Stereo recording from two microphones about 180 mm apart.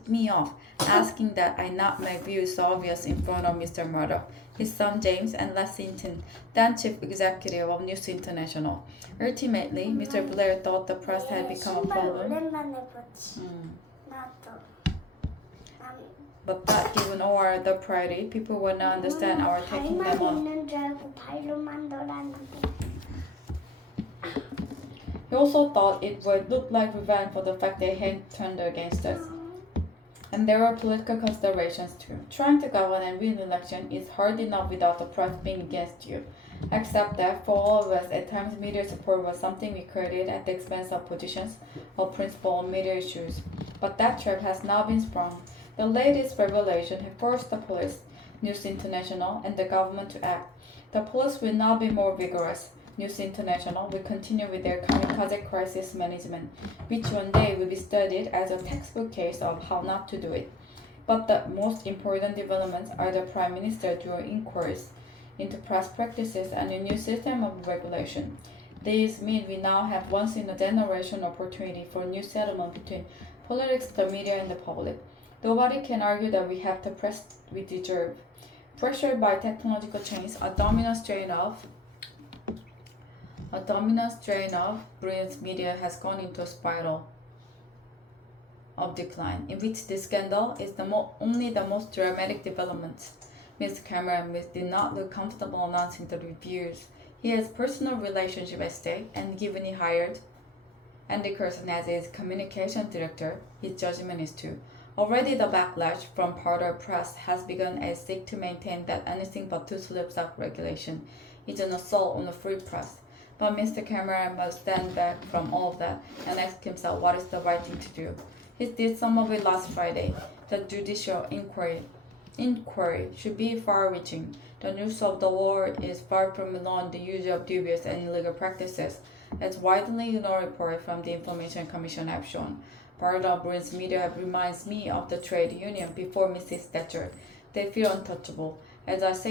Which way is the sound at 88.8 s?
60° left (ahead or behind).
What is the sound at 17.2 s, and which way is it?
A woman's voice, 60° left (ahead or behind).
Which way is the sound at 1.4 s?
70° left (ahead or behind).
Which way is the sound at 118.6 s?
60° left (ahead or behind).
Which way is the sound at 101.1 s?
60° left (ahead or behind).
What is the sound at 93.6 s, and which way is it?
Speech, 60° left (ahead or behind).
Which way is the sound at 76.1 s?
55° left (ahead or behind).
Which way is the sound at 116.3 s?
60° left (ahead or behind).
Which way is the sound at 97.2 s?
60° left (ahead or behind).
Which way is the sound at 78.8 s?
50° left (ahead or behind).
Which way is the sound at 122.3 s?
60° left (ahead or behind).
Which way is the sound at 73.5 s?
50° left (ahead or behind).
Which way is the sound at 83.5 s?
60° left (ahead or behind).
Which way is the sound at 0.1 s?
60° left (ahead or behind).